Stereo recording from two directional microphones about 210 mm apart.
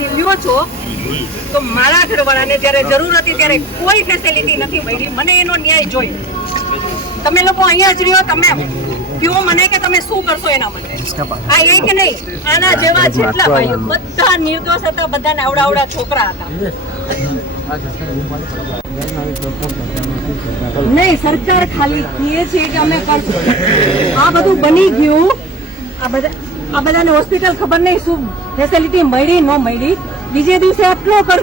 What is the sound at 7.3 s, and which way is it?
Speech, 15° left (ahead or behind).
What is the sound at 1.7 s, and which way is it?
Speech, 15° left (ahead or behind).